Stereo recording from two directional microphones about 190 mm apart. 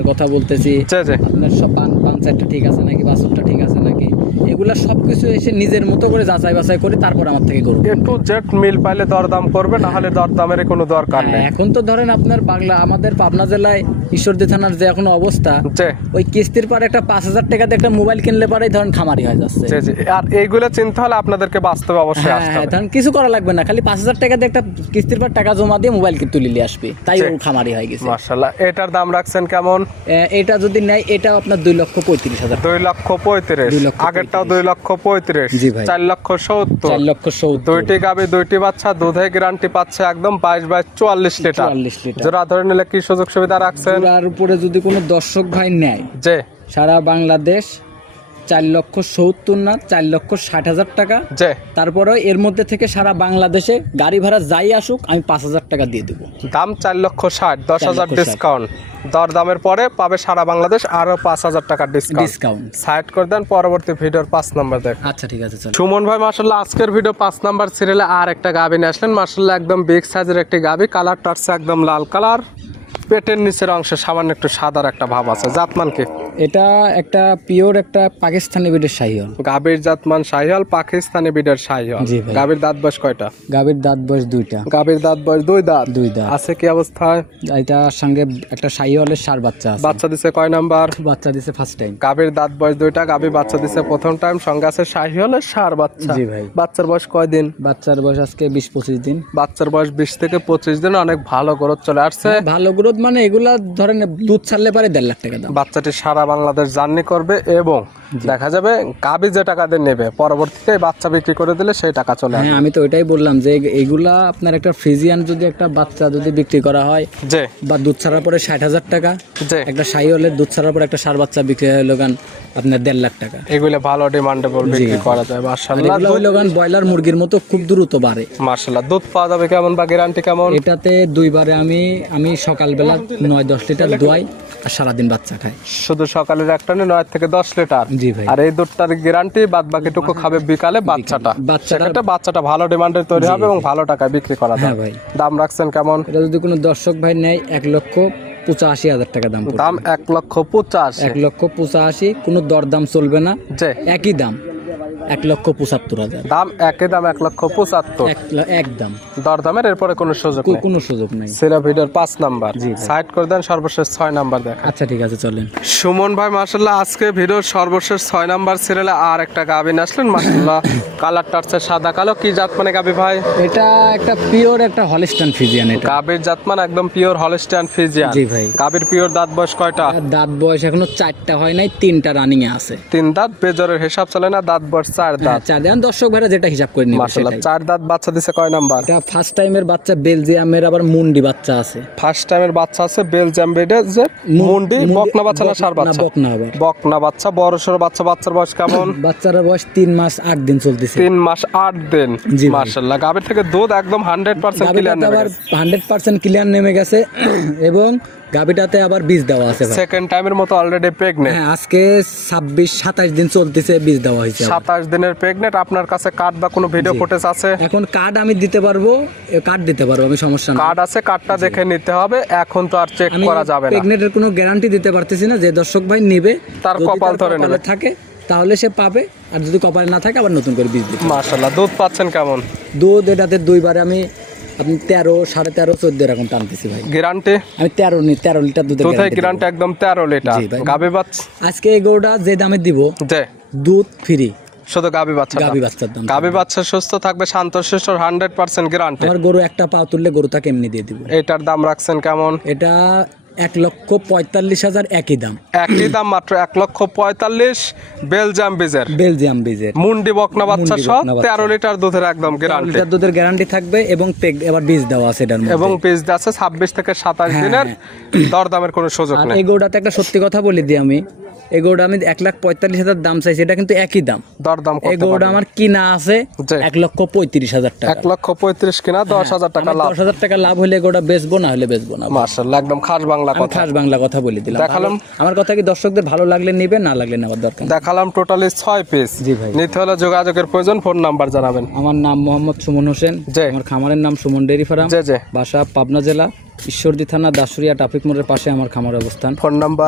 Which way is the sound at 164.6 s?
70° right (ahead or behind).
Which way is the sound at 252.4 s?
70° right (ahead or behind).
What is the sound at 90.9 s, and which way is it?
Speech, 55° right (ahead or behind).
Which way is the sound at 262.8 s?
70° right (ahead or behind).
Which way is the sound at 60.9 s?
15° left (ahead or behind).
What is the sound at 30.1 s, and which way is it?
Speech, 55° right (ahead or behind).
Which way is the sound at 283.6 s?
45° right (ahead or behind).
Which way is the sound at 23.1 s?
35° right (ahead or behind).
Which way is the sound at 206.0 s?
65° right (ahead or behind).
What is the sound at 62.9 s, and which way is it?
Speech, 10° left (ahead or behind).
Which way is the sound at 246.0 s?
Centre (ahead or behind).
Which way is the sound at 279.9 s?
45° right (ahead or behind).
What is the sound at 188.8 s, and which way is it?
Speech, 60° right (ahead or behind).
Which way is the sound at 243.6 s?
55° right (ahead or behind).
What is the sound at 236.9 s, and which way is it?
Speech, centre (ahead or behind).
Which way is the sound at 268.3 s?
Centre (ahead or behind).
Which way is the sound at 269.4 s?
65° right (ahead or behind).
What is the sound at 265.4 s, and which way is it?
Speech, 5° right (ahead or behind).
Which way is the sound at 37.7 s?
10° right (ahead or behind).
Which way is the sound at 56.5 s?
Centre (ahead or behind).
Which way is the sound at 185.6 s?
60° right (ahead or behind).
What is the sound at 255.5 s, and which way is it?
Speech, centre (ahead or behind).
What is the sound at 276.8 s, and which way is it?
A man's voice, 40° right (ahead or behind).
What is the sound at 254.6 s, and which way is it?
Speech, 65° right (ahead or behind).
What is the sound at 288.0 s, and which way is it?
A man's voice, 20° right (ahead or behind).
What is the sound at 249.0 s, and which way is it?
Speech, 60° right (ahead or behind).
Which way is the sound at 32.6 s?
15° right (ahead or behind).